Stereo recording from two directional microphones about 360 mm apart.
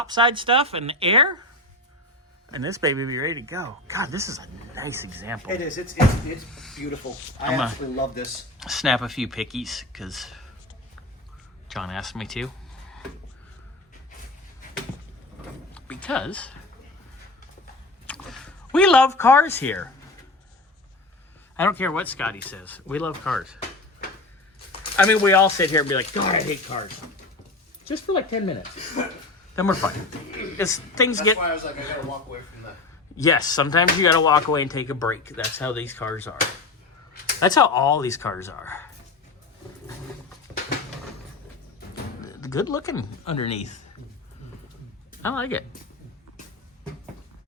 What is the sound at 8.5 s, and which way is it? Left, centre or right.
Speech, centre.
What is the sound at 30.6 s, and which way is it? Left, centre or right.
Speech, centre.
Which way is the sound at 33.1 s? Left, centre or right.
Centre.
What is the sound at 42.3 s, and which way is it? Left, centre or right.
Music, centre.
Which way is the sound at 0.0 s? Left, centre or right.
Centre.